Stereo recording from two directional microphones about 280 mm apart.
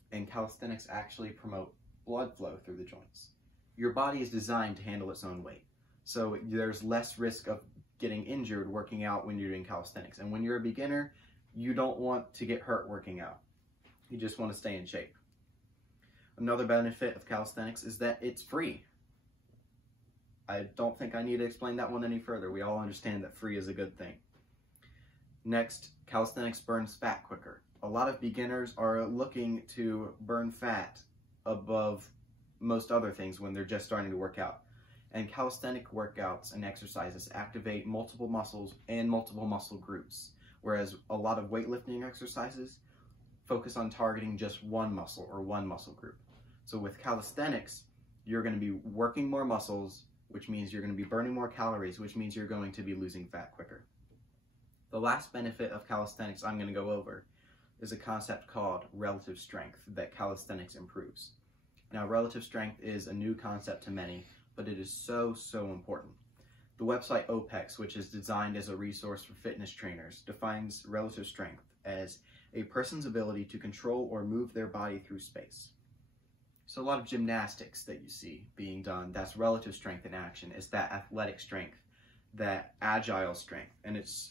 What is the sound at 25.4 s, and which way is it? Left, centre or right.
Speech, centre.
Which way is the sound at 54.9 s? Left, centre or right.
Centre.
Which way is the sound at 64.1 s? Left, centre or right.
Right.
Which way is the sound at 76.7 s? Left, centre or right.
Centre.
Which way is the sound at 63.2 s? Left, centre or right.
Centre.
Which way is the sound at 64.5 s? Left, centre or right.
Centre.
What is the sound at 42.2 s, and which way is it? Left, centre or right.
Speech, centre.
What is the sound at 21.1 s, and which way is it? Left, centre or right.
Speech, centre.